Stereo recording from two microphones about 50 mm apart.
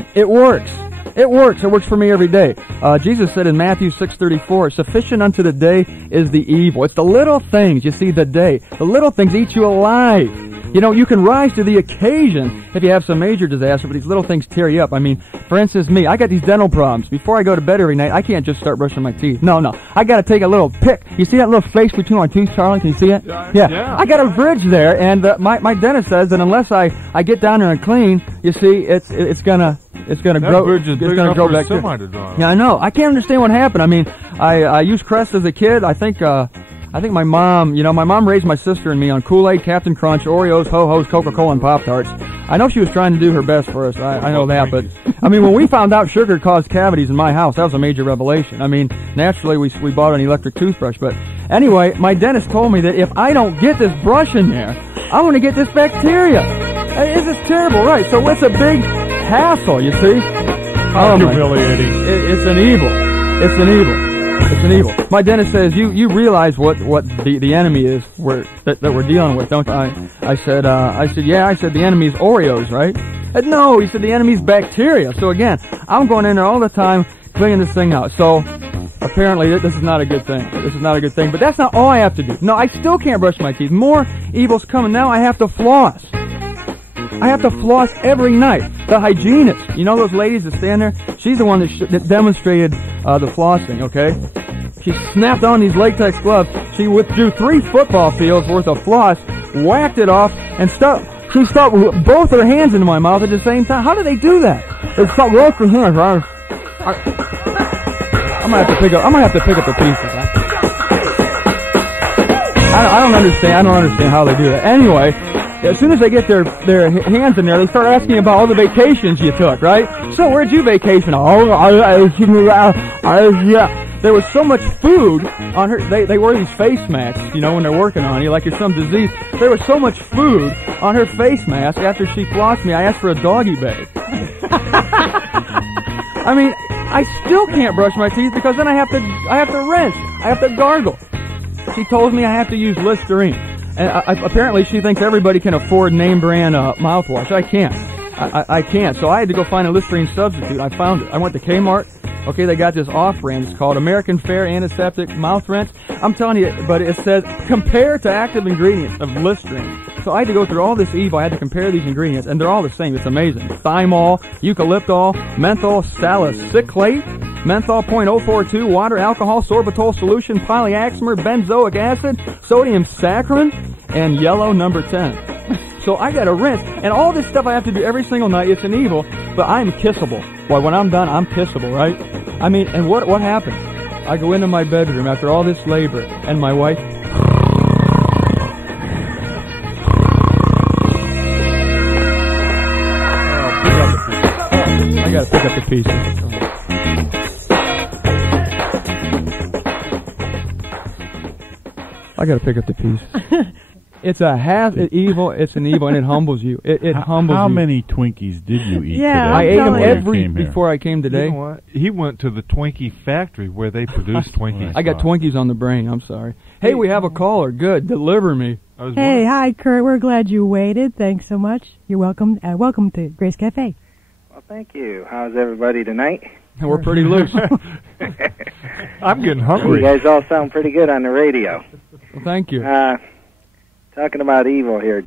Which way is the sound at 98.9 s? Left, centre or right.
Right.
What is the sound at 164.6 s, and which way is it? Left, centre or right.
A man's voice, right.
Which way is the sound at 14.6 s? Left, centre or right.
Right.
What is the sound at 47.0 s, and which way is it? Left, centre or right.
Speech, right.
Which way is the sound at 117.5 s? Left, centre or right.
Right.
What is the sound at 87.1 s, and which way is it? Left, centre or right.
Speech, right.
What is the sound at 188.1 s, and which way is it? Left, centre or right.
Music, right.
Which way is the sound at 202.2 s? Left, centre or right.
Right.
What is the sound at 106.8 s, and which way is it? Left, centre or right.
Music, right.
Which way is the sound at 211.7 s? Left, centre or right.
Right.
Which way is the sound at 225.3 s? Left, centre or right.
Right.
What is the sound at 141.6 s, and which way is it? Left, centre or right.
Speech, right.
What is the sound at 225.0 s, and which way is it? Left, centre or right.
A man's voice, right.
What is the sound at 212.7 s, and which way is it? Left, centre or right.
A man's voice, right.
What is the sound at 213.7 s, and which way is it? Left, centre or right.
Speech, right.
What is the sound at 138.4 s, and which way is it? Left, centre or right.
A man's voice, right.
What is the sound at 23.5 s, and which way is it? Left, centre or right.
Speech, right.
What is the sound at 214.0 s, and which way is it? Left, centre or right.
A man's voice, right.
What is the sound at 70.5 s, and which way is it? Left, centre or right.
Speech, right.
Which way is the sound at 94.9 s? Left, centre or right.
Right.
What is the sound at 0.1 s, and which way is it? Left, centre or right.
Speech, right.